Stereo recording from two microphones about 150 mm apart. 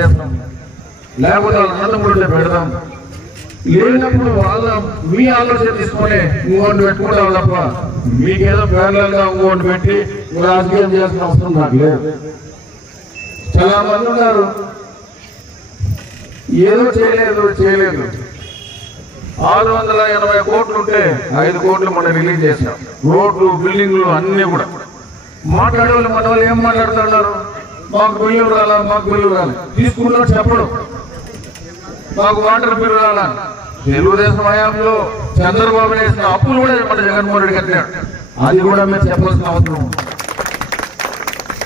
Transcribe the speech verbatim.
లేకపోతే అన్నదమ్ములుంటే పెడదాం, లేనప్పుడు వాళ్ళ మీ ఆలోచన తీసుకొని ఇంకోటి పెట్టుకుంటాం తప్ప మీకేదో ప్యారలల్ గా ఇంకోటి పెట్టి రాజకీయం చేయాల్సిన అవసరం నాకు లేదు. చాలా మంది ఉన్నారు ఏదో చేయలేదు చేయలేదు ఆరు వందల ఎనభై కోట్లు ఉంటే ఐదు కోట్లు మనం రిలీజ్ చేసాం. రోడ్లు బిల్డింగ్లు అన్ని కూడా మాట్లాడే వాళ్ళు మన వాళ్ళు ఏం మాట్లాడుతున్నారు, మాకు బిల్లు రాలా మాకు బిల్లు రాలి తీసుకుంటాం చెప్పడం, మాకు వాటర్ బిల్లు రాలా. తెలుగుదేశం హయాంలో చంద్రబాబు వేసిన అప్పులు కూడా మన జగన్మోహన్ రెడ్డి కట్టాడు, అది కూడా మీరు చెప్పాల్సిన అవసరం.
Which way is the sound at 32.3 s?
30° left (ahead or behind).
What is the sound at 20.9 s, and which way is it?
A man's voice, 35° left (ahead or behind).